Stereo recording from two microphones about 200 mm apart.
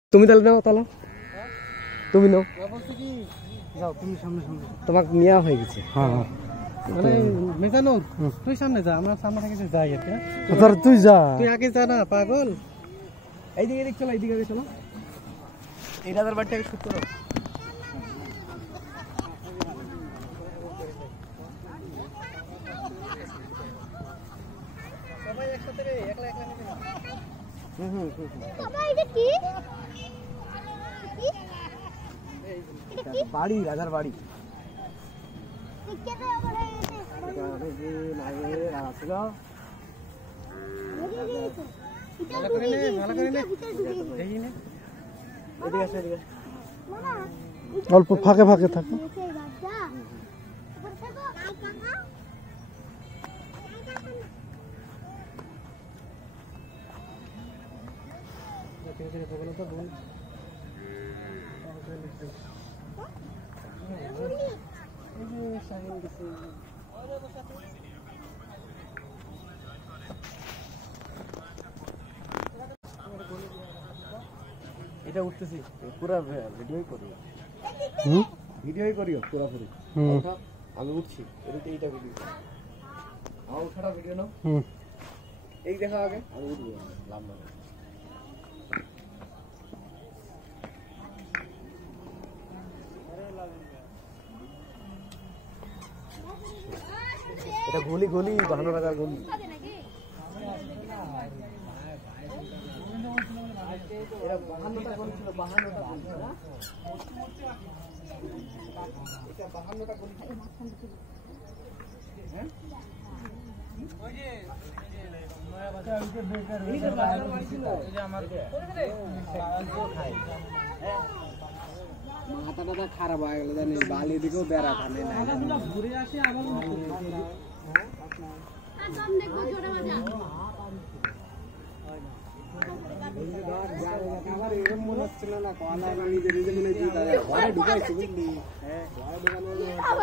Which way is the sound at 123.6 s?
50° left (ahead or behind).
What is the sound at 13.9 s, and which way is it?
Speech, 50° left (ahead or behind).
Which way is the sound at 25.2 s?
50° left (ahead or behind).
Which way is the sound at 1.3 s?
50° right (ahead or behind).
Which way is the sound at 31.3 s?
35° left (ahead or behind).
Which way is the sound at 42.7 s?
50° left (ahead or behind).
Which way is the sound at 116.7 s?
45° right (ahead or behind).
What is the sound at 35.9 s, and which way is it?
Speech, 10° left (ahead or behind).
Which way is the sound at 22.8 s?
20° left (ahead or behind).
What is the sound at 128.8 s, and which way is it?
Speech, 55° left (ahead or behind).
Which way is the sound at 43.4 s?
Centre (ahead or behind).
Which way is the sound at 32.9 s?
10° left (ahead or behind).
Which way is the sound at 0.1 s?
55° left (ahead or behind).